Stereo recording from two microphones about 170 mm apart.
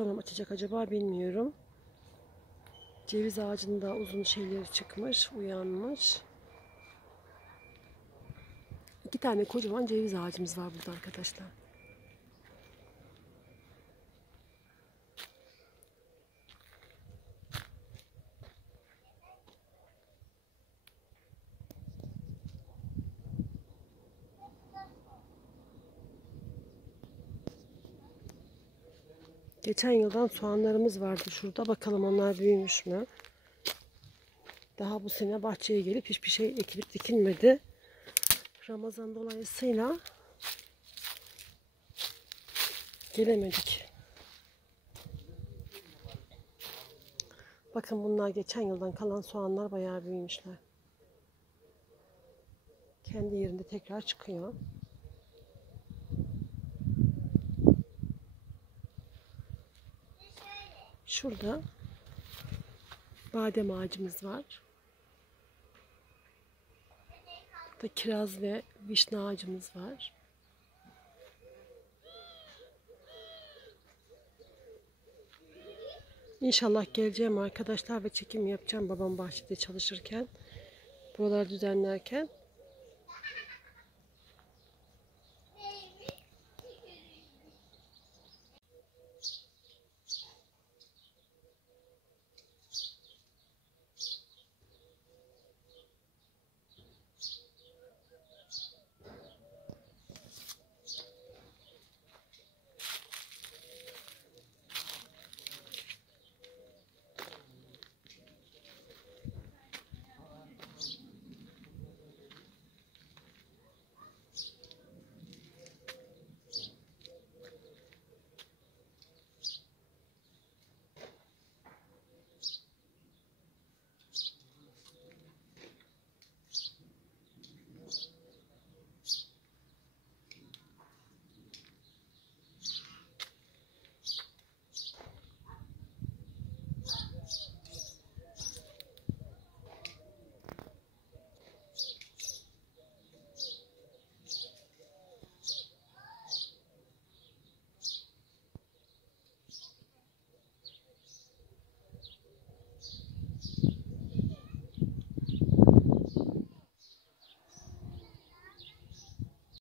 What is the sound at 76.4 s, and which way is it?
Speech, 5° left (ahead or behind).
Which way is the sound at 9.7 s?
10° left (ahead or behind).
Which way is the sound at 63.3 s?
10° left (ahead or behind).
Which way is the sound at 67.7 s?
10° left (ahead or behind).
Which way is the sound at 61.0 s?
10° left (ahead or behind).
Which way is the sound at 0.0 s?
10° left (ahead or behind).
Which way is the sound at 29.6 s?
15° left (ahead or behind).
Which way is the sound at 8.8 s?
15° left (ahead or behind).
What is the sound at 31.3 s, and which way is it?
Speech, 30° left (ahead or behind).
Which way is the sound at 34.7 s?
20° left (ahead or behind).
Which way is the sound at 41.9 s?
5° left (ahead or behind).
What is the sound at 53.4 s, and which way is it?
Speech, 10° left (ahead or behind).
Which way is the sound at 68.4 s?
5° left (ahead or behind).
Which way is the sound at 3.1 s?
15° left (ahead or behind).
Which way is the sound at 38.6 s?
5° right (ahead or behind).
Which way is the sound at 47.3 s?
5° left (ahead or behind).